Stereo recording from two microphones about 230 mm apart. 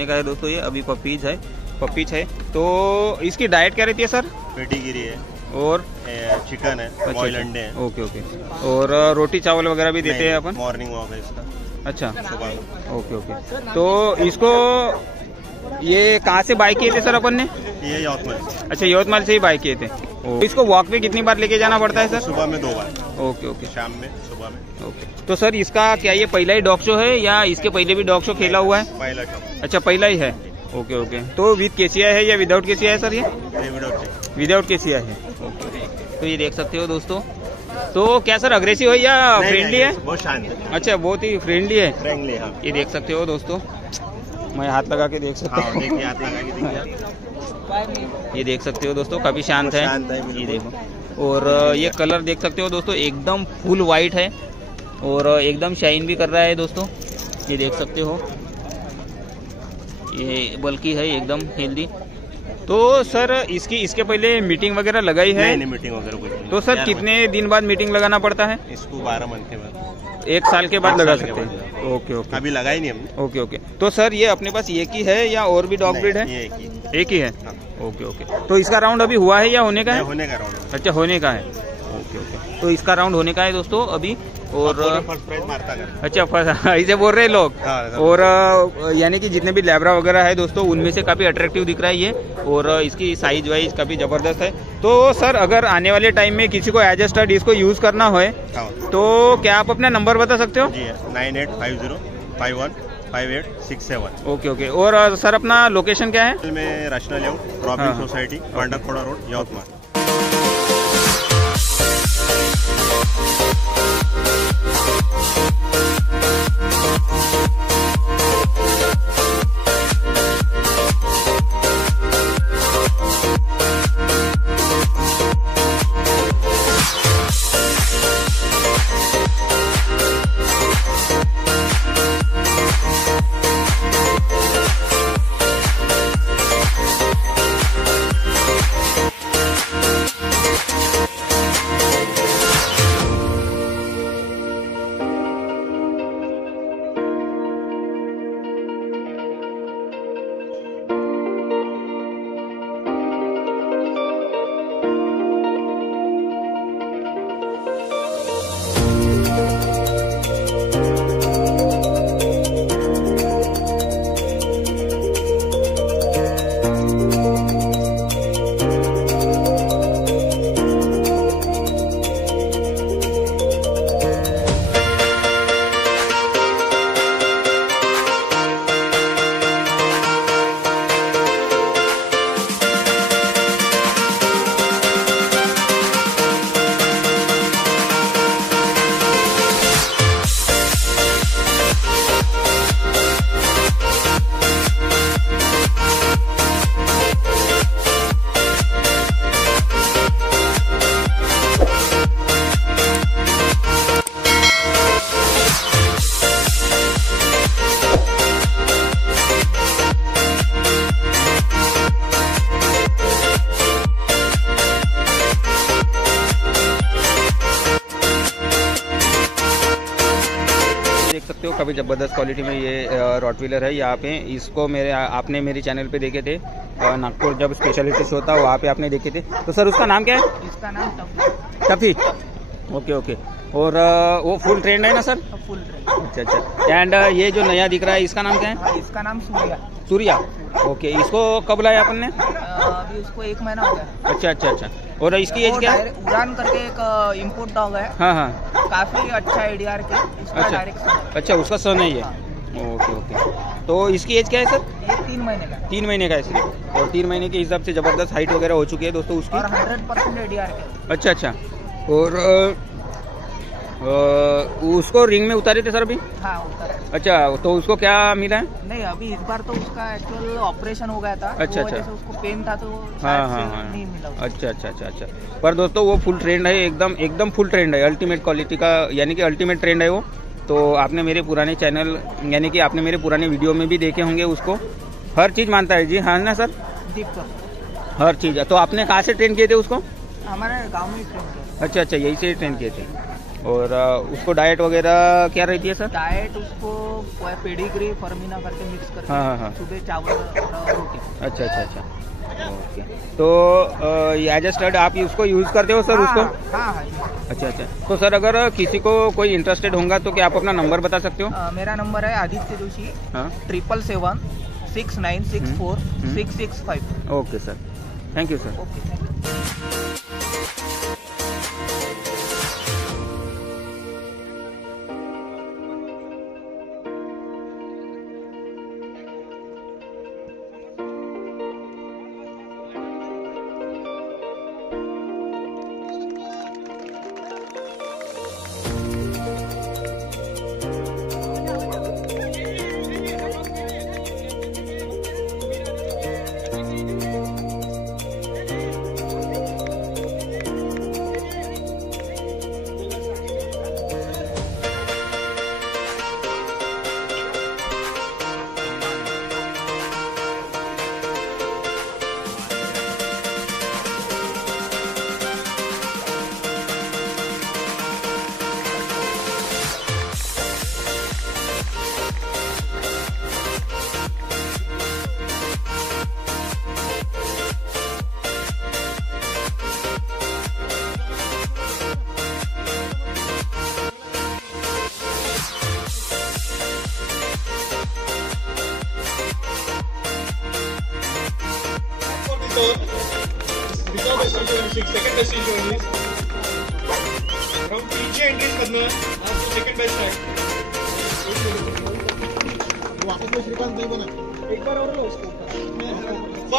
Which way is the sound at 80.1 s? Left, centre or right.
Centre.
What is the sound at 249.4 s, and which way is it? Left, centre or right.
Speech, centre.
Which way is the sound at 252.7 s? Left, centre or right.
Right.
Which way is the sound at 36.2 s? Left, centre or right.
Centre.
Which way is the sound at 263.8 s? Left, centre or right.
Centre.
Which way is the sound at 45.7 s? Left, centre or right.
Centre.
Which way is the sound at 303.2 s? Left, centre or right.
Centre.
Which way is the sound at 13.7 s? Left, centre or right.
Centre.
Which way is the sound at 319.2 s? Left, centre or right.
Centre.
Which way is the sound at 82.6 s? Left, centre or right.
Centre.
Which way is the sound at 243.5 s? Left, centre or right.
Right.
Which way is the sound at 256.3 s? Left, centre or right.
Right.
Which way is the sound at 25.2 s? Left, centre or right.
Centre.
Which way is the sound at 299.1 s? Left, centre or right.
Centre.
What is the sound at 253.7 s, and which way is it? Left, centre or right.
Speech, centre.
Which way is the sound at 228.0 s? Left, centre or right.
Centre.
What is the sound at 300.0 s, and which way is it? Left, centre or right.
Speech, left.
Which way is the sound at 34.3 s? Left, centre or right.
Centre.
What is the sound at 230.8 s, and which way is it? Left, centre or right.
Speech, right.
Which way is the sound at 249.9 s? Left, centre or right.
Right.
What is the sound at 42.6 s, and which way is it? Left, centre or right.
Speech, centre.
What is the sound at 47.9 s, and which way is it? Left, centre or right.
Speech, centre.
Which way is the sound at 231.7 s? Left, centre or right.
Centre.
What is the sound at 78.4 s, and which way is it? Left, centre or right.
Speech, centre.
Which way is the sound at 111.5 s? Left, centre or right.
Centre.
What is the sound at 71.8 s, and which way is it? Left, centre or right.
Speech, centre.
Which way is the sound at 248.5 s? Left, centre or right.
Right.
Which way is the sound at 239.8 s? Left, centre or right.
Centre.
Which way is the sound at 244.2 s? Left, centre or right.
Centre.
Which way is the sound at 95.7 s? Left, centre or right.
Centre.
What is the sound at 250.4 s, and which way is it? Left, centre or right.
Speech, centre.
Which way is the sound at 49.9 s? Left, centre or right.
Centre.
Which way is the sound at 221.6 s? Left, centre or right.
Centre.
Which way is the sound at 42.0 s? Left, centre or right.
Centre.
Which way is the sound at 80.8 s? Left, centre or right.
Centre.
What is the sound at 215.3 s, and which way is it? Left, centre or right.
Music, centre.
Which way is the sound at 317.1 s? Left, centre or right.
Centre.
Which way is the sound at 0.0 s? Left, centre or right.
Centre.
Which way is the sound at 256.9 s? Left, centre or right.
Centre.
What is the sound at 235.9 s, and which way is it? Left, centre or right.
Dog, right.